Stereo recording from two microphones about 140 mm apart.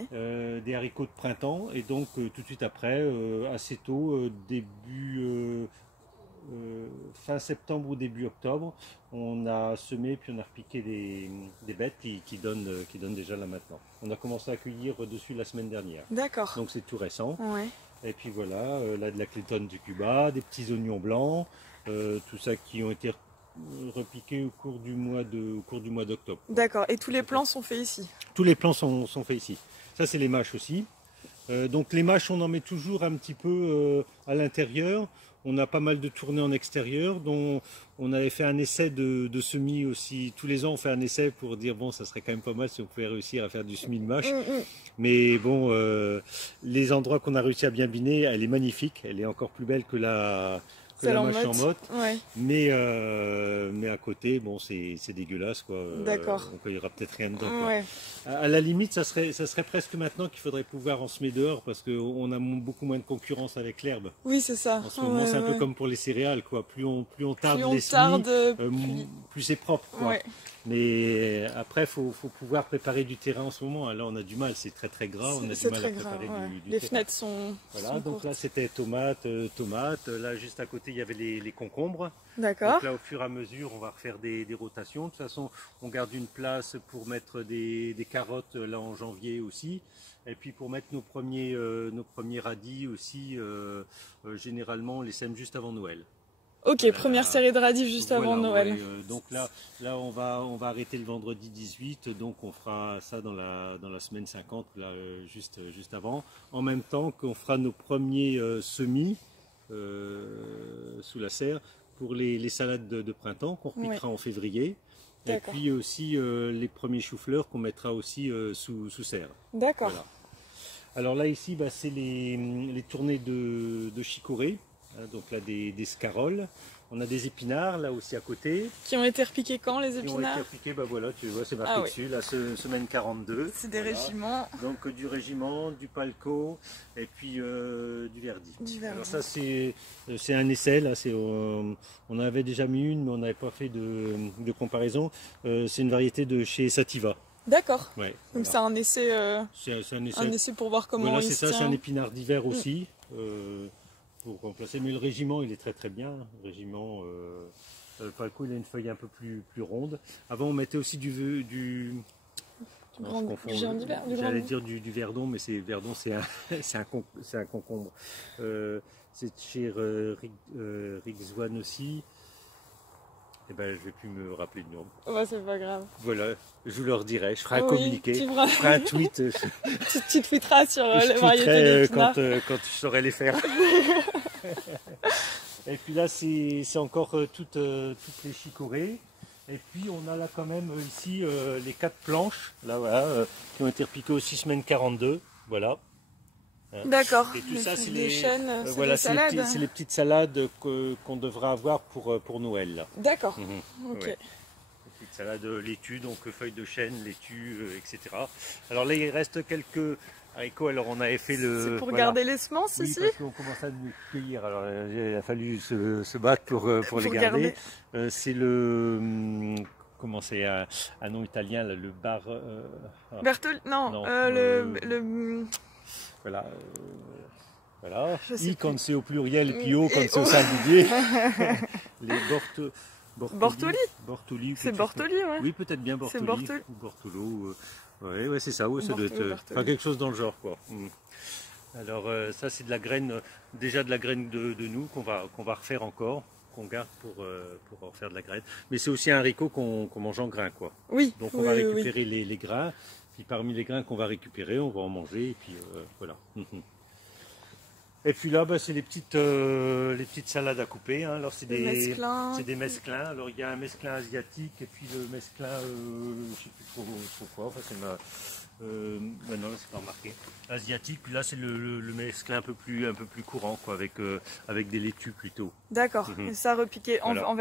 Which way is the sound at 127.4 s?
35° right (ahead or behind).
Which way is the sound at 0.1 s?
60° right (ahead or behind).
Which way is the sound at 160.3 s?
30° right (ahead or behind).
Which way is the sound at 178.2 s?
40° right (ahead or behind).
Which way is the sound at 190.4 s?
40° right (ahead or behind).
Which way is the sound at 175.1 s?
50° right (ahead or behind).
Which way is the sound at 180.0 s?
55° right (ahead or behind).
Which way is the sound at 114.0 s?
45° right (ahead or behind).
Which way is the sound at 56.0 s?
35° right (ahead or behind).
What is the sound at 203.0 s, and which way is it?
Speech, 45° right (ahead or behind).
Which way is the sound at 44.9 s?
55° right (ahead or behind).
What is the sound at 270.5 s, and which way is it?
Speech, 20° right (ahead or behind).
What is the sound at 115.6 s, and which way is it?
Speech, 40° right (ahead or behind).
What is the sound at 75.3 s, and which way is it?
Speech, 40° right (ahead or behind).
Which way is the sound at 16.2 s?
30° right (ahead or behind).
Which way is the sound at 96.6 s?
55° right (ahead or behind).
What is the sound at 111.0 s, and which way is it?
Speech, 45° right (ahead or behind).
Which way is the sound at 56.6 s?
55° right (ahead or behind).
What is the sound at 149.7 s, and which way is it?
Speech, 55° right (ahead or behind).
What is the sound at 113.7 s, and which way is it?
Speech, 65° right (ahead or behind).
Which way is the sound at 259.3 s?
15° right (ahead or behind).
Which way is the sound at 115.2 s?
55° right (ahead or behind).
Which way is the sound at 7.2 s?
50° right (ahead or behind).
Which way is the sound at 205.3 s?
10° right (ahead or behind).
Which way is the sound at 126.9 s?
50° right (ahead or behind).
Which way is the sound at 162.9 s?
60° right (ahead or behind).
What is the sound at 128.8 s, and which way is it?
Speech, 35° right (ahead or behind).